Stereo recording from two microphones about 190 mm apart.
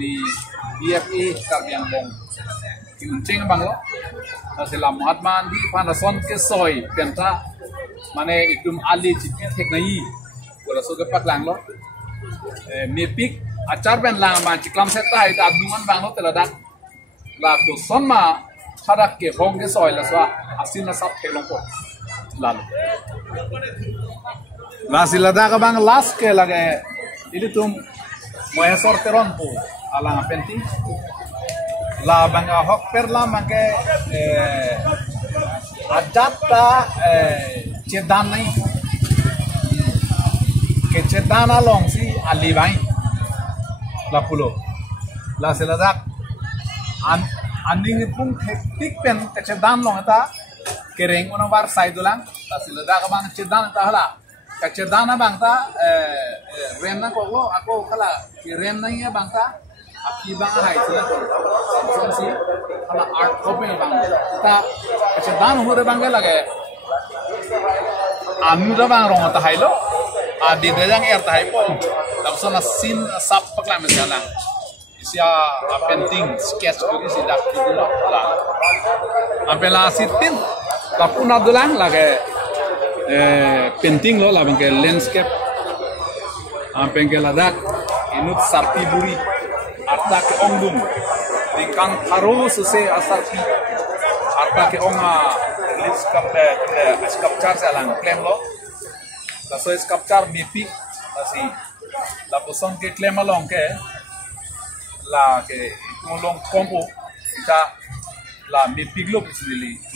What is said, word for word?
di B F E Karbiang Bong Kincing Banglo Naselam Mahatma Gandhi Panason ke soy penta mane itum ali jipi teknai bola so gepak langlo mepik acar ben lang ma ciklam seta itu adungan banglo teladak la to sonma khadak ke hong ke soy la swa asin na sap thelong ko lalu Nasilada ka bang last ke lage itu tum moya sorteron po alang apenti la banga hok perla make eh ajata eh cedan nai ke cedan along si ali bai la pulo la seladak an aning pung hektik pen ke cedan long ta kereng ono war saidulang la seladak bang cedan ta hala ke cedan bang ta eh rem na ko lo ako kala rem na ya bang ta Aki bang hai sila ko Samsung si ala art copy bang ta acha dan hore bang lage ami da bang rong ta hai lo adi de jang er ta hai po tapsona sin sap pakla me sala isia painting sketch ko si dak ki lo la apela sitin kapuna dulang lage eh painting lo la bang ke landscape apen ke ladak inut sarti buri arta ke ongdum dingkang tharu suse asar pi arta ke onga list kap de sculpture salang claim lo la so sculpture mipi asi la poson ke claim along ke la ke long combo ita la mipi lo bisili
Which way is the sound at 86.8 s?
55° right (ahead or behind).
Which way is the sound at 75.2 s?
5° left (ahead or behind).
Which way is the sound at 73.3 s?
5° left (ahead or behind).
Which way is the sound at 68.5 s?
5° right (ahead or behind).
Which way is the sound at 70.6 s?
5° left (ahead or behind).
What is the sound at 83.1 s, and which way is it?
A man's voice, 55° right (ahead or behind).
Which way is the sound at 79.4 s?
15° left (ahead or behind).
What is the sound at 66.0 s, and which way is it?
A man's voice, 25° right (ahead or behind).